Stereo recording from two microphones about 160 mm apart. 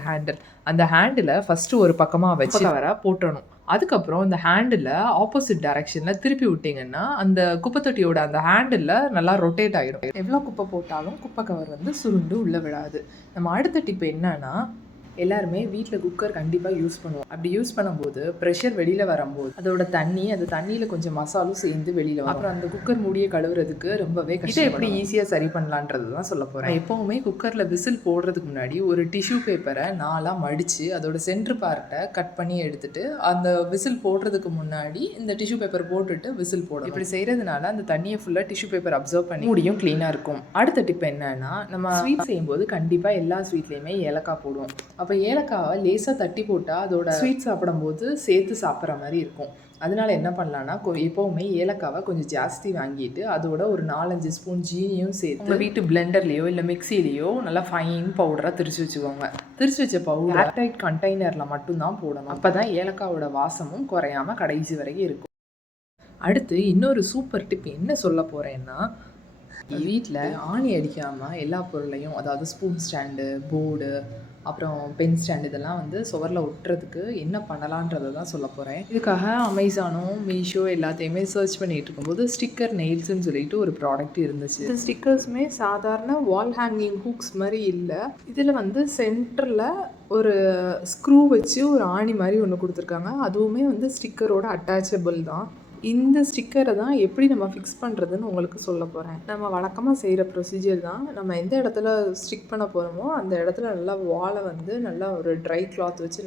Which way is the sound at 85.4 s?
15° left (ahead or behind).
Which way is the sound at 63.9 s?
10° left (ahead or behind).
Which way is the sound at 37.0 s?
15° left (ahead or behind).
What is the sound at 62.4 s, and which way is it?
Speech, 10° left (ahead or behind).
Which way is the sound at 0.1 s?
15° left (ahead or behind).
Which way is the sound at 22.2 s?
15° left (ahead or behind).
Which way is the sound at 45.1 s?
25° left (ahead or behind).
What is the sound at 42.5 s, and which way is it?
Speech, 10° left (ahead or behind).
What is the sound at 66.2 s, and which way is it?
Speech, 10° left (ahead or behind).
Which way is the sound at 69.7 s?
25° left (ahead or behind).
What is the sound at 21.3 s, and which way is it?
Speech, 20° left (ahead or behind).